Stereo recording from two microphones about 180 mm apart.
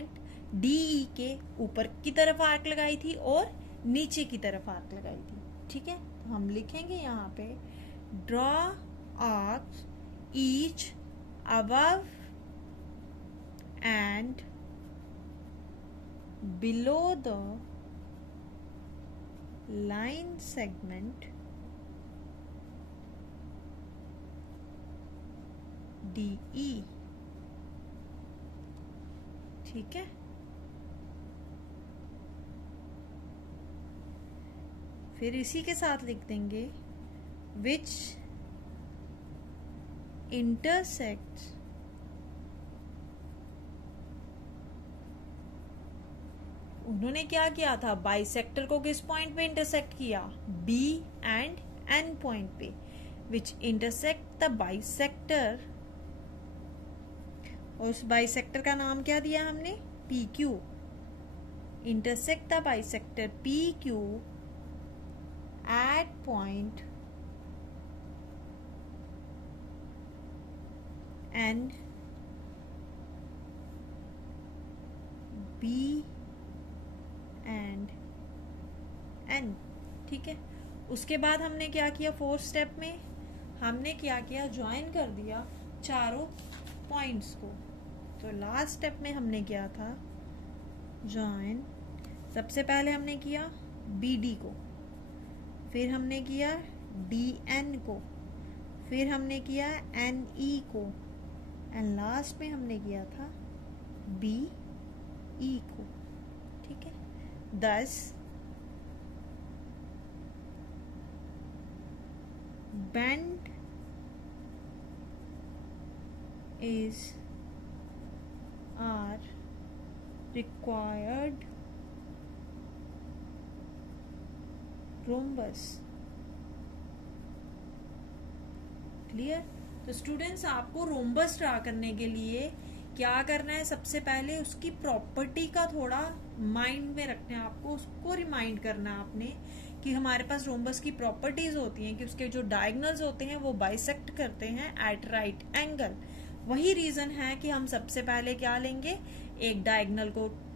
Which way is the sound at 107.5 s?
50° left (ahead or behind).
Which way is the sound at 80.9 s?
45° left (ahead or behind).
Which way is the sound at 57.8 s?
45° left (ahead or behind).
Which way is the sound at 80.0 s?
50° left (ahead or behind).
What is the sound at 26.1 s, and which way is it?
A woman's voice, 45° left (ahead or behind).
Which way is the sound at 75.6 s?
50° left (ahead or behind).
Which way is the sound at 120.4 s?
50° left (ahead or behind).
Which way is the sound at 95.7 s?
55° left (ahead or behind).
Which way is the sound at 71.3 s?
50° left (ahead or behind).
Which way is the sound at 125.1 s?
50° left (ahead or behind).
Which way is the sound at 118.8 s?
50° left (ahead or behind).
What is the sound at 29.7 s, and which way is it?
A woman's voice, 45° left (ahead or behind).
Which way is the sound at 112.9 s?
60° left (ahead or behind).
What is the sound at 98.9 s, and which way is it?
Speech, 55° left (ahead or behind).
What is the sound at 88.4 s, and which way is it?
Speech, 55° left (ahead or behind).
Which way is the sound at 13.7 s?
50° left (ahead or behind).